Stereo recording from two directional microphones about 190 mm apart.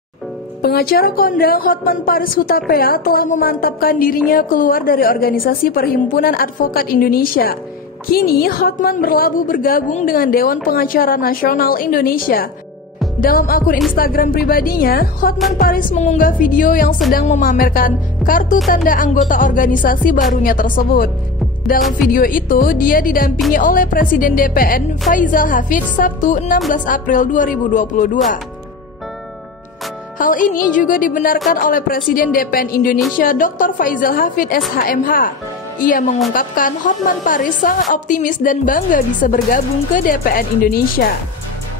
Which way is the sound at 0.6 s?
55° left (ahead or behind).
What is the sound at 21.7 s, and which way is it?
A woman's voice, 50° left (ahead or behind).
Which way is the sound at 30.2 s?
45° left (ahead or behind).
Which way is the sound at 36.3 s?
45° left (ahead or behind).